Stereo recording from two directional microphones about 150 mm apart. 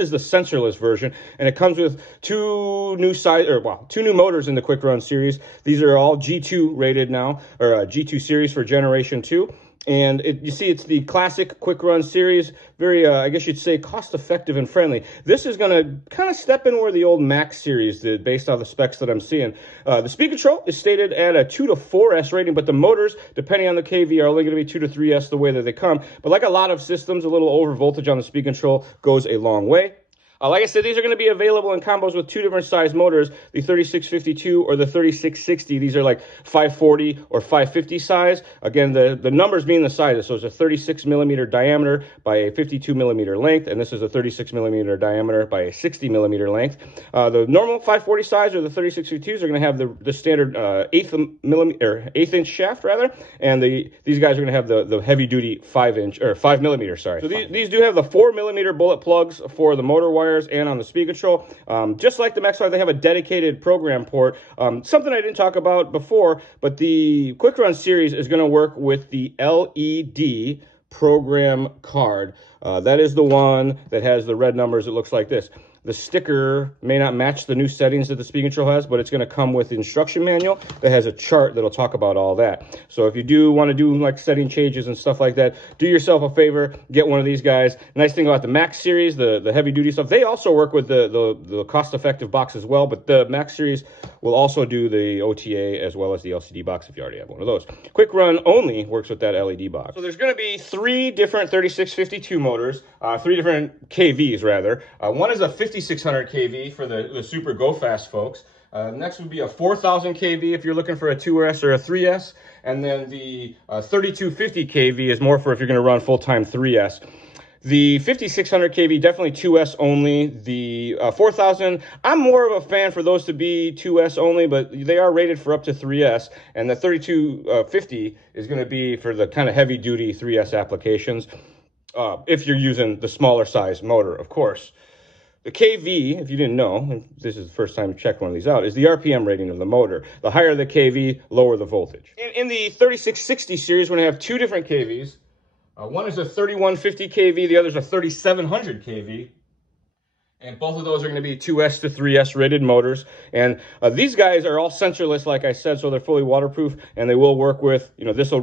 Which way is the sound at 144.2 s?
Centre (ahead or behind).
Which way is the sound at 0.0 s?
15° right (ahead or behind).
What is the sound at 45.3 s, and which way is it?
Speech, 15° right (ahead or behind).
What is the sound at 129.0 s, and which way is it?
A man's voice, centre (ahead or behind).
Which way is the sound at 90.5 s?
15° right (ahead or behind).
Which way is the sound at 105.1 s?
25° left (ahead or behind).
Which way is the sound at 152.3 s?
10° right (ahead or behind).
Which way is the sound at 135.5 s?
5° right (ahead or behind).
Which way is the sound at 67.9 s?
15° right (ahead or behind).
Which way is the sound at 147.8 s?
25° left (ahead or behind).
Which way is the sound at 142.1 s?
5° left (ahead or behind).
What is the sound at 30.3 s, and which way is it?
A man's voice, 10° right (ahead or behind).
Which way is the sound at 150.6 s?
35° left (ahead or behind).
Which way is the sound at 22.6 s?
15° right (ahead or behind).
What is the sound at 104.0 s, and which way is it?
Speech, 10° right (ahead or behind).